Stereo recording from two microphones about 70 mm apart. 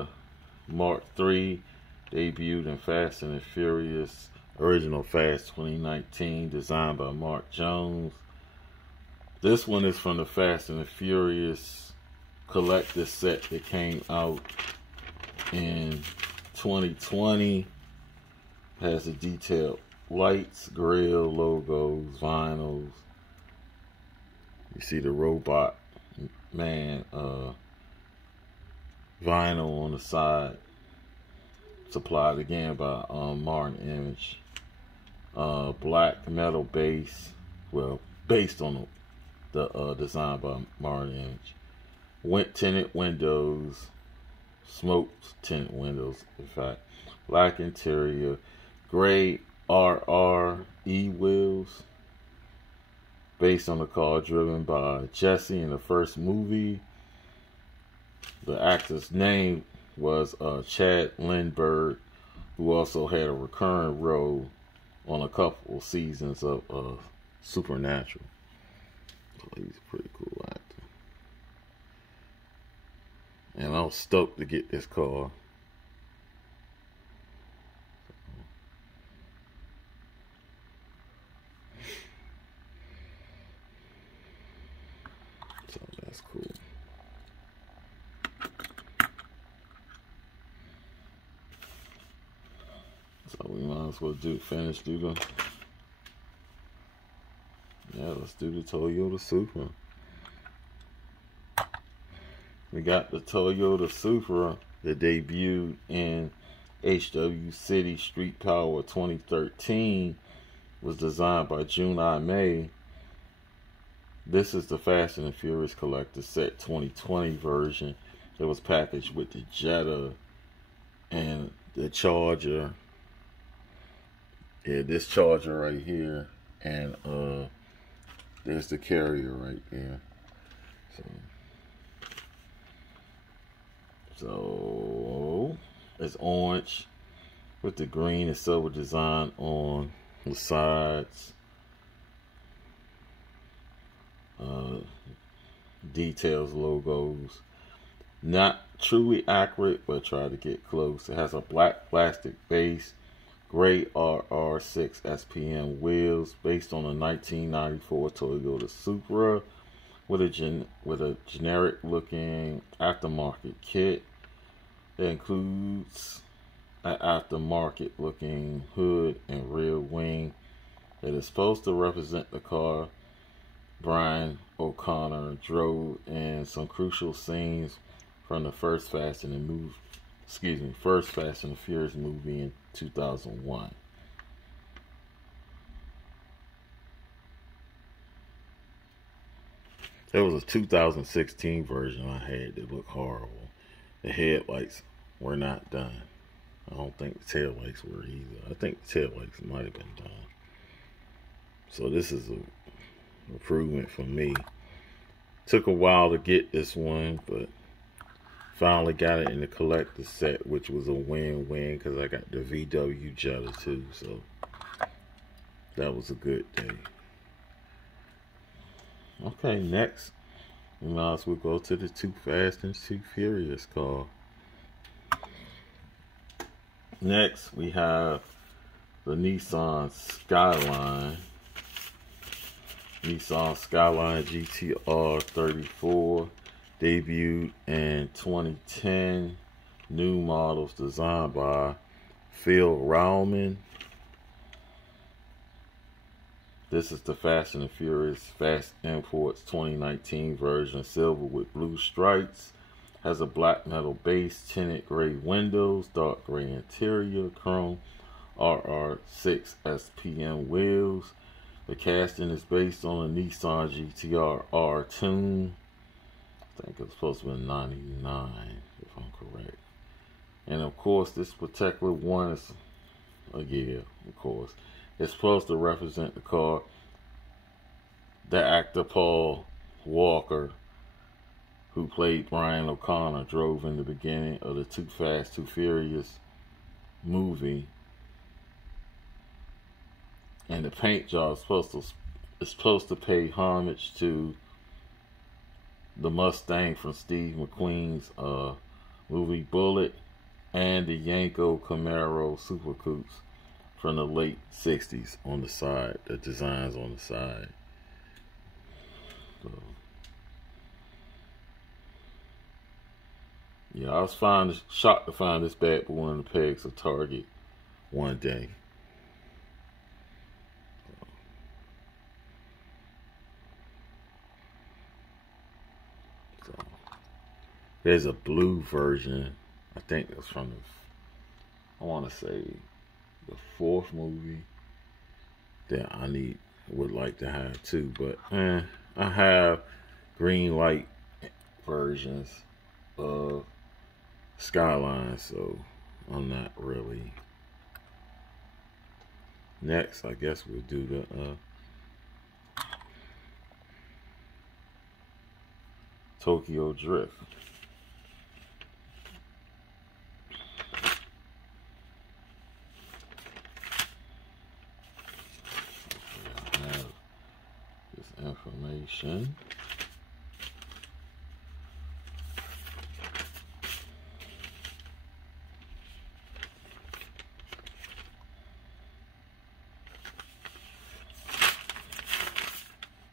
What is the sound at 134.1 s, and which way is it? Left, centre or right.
Speech, left.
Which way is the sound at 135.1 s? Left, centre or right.
Left.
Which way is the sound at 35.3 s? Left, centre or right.
Left.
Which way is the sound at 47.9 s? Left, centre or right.
Left.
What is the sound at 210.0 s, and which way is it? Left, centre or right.
Speech, left.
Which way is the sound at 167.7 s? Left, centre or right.
Left.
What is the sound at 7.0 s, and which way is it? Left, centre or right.
Speech, left.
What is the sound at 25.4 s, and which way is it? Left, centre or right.
Speech, left.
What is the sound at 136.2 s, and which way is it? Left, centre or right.
Speech, left.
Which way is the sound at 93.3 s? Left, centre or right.
Left.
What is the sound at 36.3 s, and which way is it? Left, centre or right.
Speech, left.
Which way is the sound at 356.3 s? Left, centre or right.
Left.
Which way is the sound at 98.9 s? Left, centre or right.
Left.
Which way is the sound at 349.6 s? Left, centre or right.
Left.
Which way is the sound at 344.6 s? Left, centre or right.
Left.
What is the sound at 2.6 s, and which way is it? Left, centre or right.
Speech, left.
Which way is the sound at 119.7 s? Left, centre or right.
Left.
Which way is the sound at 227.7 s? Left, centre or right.
Left.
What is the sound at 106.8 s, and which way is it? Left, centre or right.
Speech, left.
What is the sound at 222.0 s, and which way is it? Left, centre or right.
Speech, left.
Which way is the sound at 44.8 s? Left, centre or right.
Left.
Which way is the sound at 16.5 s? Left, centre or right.
Left.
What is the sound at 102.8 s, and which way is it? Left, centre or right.
Speech, left.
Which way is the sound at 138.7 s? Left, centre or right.
Left.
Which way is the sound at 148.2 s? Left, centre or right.
Left.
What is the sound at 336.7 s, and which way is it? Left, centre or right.
Speech, left.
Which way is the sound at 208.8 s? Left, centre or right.
Centre.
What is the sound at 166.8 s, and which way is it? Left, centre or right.
Speech, left.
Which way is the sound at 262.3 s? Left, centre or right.
Left.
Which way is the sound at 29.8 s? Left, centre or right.
Left.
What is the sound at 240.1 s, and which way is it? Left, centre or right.
Speech, left.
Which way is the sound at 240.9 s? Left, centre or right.
Left.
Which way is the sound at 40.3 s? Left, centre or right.
Left.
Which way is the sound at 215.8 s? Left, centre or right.
Left.